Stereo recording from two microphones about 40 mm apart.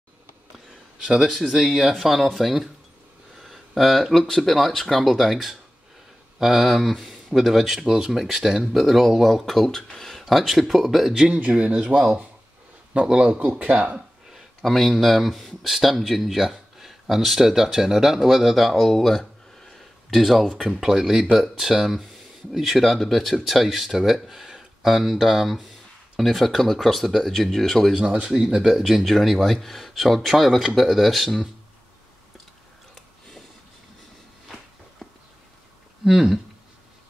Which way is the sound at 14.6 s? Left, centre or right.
Centre.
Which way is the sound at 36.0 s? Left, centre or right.
Centre.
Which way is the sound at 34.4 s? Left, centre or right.
Centre.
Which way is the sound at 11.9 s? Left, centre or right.
Centre.